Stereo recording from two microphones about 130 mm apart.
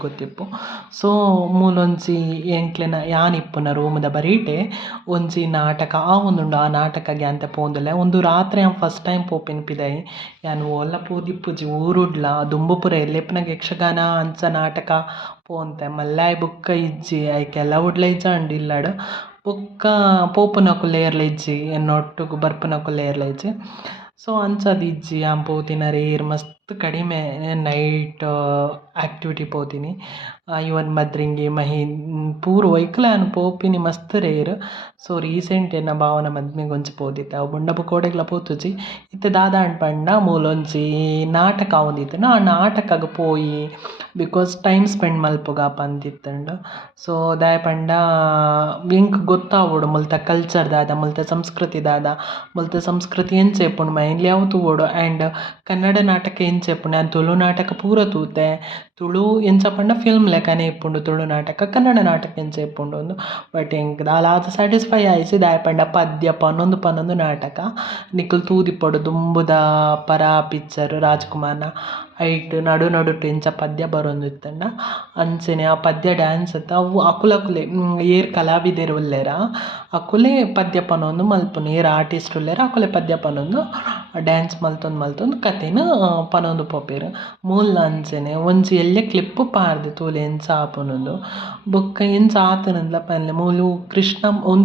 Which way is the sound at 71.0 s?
45° right (ahead or behind).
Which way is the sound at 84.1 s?
45° right (ahead or behind).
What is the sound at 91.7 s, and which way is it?
Speech, 35° right (ahead or behind).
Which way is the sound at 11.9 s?
35° right (ahead or behind).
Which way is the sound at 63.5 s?
50° right (ahead or behind).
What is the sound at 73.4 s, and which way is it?
Speech, 45° right (ahead or behind).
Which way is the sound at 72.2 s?
25° right (ahead or behind).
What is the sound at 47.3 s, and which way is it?
A woman's voice, 35° right (ahead or behind).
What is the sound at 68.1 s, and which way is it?
Speech, 35° right (ahead or behind).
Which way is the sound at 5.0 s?
25° right (ahead or behind).